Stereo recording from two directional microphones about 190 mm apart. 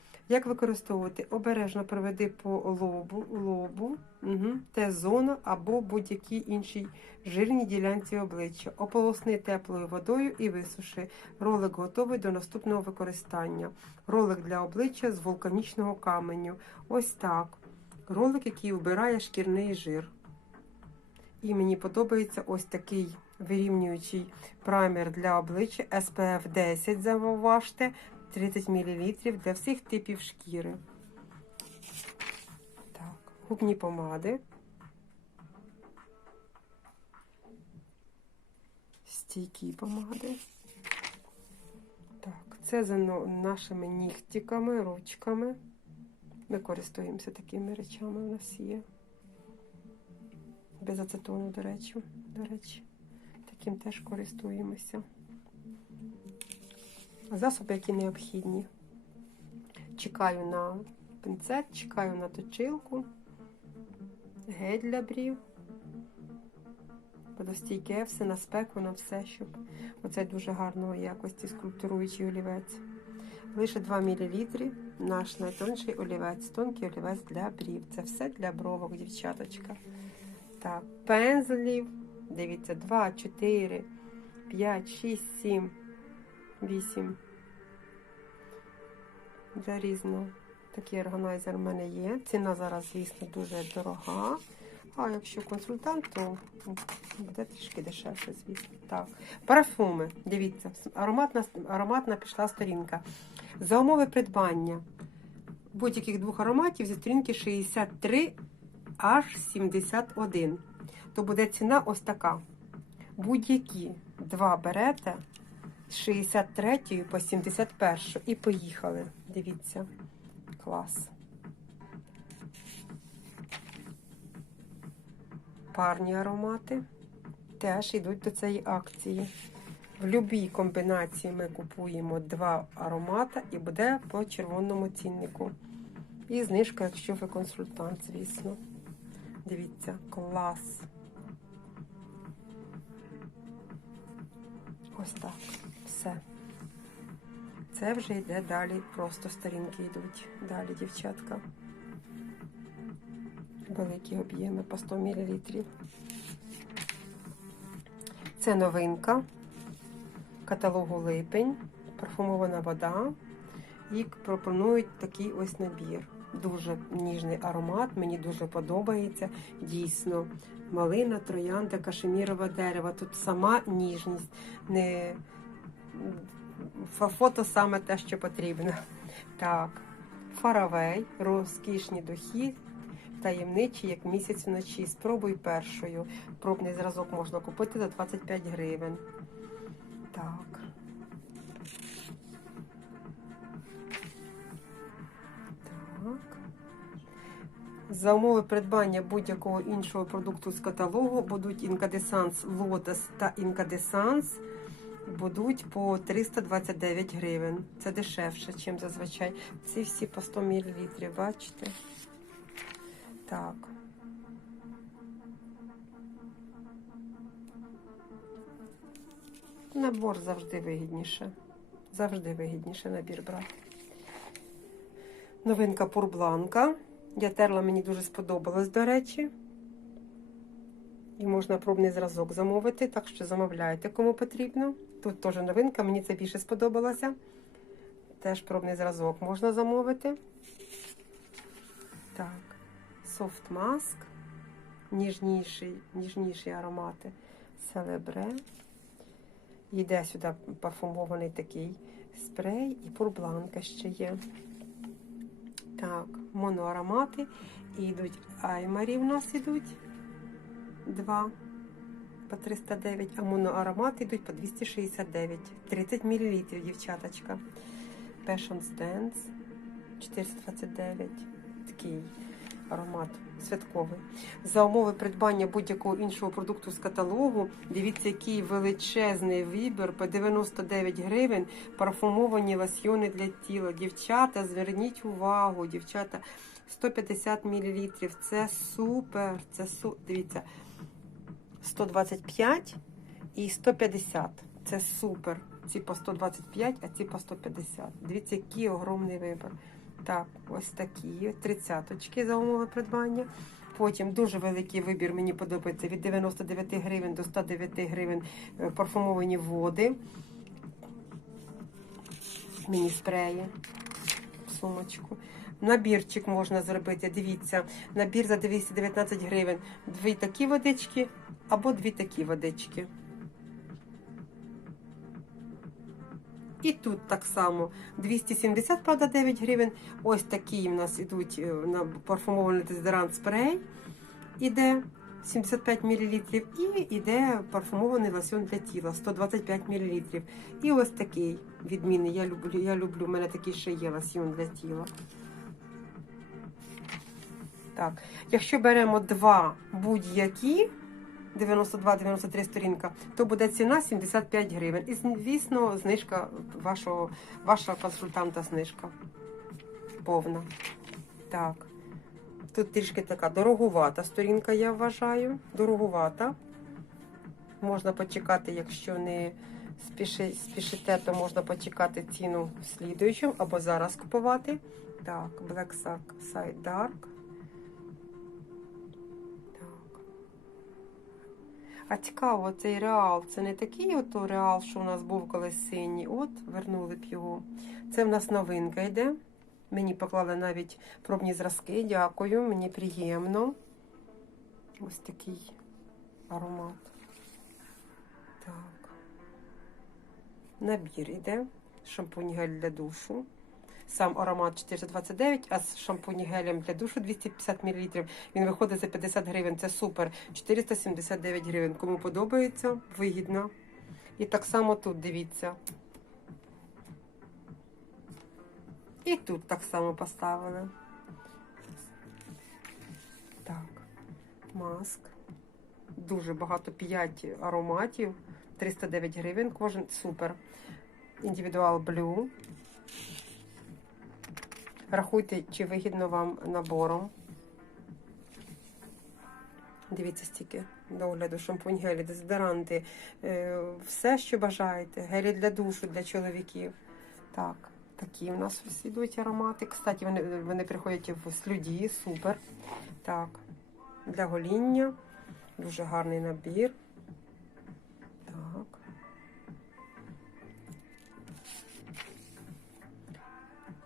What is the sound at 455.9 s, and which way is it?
Speech, 15° left (ahead or behind).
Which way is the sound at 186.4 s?
5° left (ahead or behind).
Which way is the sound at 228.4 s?
15° left (ahead or behind).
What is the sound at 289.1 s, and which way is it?
A woman's voice, 5° left (ahead or behind).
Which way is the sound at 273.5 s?
10° left (ahead or behind).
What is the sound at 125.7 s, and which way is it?
Speech, 5° left (ahead or behind).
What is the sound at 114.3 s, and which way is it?
Speech, 5° left (ahead or behind).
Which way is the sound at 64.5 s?
5° left (ahead or behind).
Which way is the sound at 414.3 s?
Centre (ahead or behind).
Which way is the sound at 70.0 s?
5° left (ahead or behind).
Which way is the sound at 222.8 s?
5° left (ahead or behind).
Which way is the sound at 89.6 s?
10° left (ahead or behind).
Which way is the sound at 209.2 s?
5° left (ahead or behind).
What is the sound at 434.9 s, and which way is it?
A woman's voice, 5° left (ahead or behind).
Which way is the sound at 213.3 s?
5° left (ahead or behind).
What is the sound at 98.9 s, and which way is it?
A woman's voice, centre (ahead or behind).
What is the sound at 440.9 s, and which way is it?
Speech, 15° left (ahead or behind).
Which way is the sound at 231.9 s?
15° left (ahead or behind).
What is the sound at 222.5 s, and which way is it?
Speech, 25° left (ahead or behind).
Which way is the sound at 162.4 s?
10° left (ahead or behind).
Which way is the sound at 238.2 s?
10° left (ahead or behind).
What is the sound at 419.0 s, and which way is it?
A woman's voice, 5° left (ahead or behind).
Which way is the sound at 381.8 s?
5° left (ahead or behind).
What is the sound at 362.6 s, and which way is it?
A woman's voice, 15° left (ahead or behind).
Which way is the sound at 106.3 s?
Centre (ahead or behind).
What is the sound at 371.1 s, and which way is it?
Speech, centre (ahead or behind).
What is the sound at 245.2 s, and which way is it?
Speech, 10° left (ahead or behind).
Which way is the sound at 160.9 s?
5° left (ahead or behind).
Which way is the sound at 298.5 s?
5° left (ahead or behind).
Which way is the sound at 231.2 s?
15° left (ahead or behind).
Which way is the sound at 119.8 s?
10° left (ahead or behind).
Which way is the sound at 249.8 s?
10° left (ahead or behind).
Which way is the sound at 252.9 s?
10° left (ahead or behind).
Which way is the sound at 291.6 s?
Centre (ahead or behind).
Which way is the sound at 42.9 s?
5° left (ahead or behind).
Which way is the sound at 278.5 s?
Centre (ahead or behind).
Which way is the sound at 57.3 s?
Centre (ahead or behind).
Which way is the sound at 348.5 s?
5° left (ahead or behind).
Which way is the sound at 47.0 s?
5° left (ahead or behind).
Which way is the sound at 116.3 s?
5° left (ahead or behind).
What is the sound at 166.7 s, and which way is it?
A woman's voice, 10° left (ahead or behind).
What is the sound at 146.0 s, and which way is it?
Speech, 5° left (ahead or behind).